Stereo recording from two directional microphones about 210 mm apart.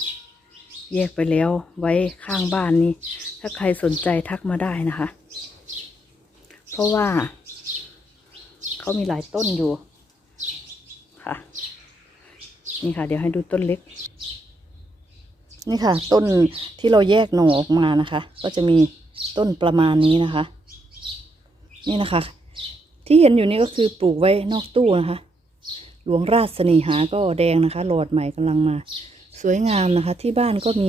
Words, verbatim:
แยกไปแล้วไว้ข้างบ้านนี้ถ้าใครสนใจทักมาได้นะคะเพราะว่าเขามีหลายต้นอยู่ค่ะนี่ค่ะเดี๋ยวให้ดูต้นเล็กนี่ค่ะต้นที่เราแยกหน่อออกมานะคะก็จะมีต้นประมาณนี้นะคะนี่นะคะที่เห็นอยู่นี่ก็คือปลูกไว้นอกตู้นะคะหลวงราชเสน่หาก็แดงนะคะหลอดใหม่กำลังมาสวยงามนะคะที่บ้านก็มี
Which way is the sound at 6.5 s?
10° left (ahead or behind).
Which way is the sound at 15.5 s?
15° right (ahead or behind).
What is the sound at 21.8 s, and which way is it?
Speech, 25° right (ahead or behind).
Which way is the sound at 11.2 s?
10° left (ahead or behind).